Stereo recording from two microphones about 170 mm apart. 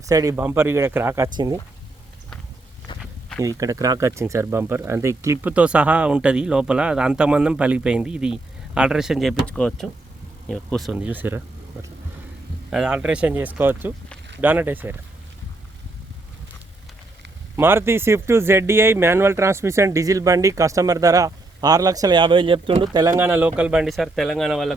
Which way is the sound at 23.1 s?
10° right (ahead or behind).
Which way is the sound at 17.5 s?
15° right (ahead or behind).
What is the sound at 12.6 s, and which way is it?
Speech, 5° right (ahead or behind).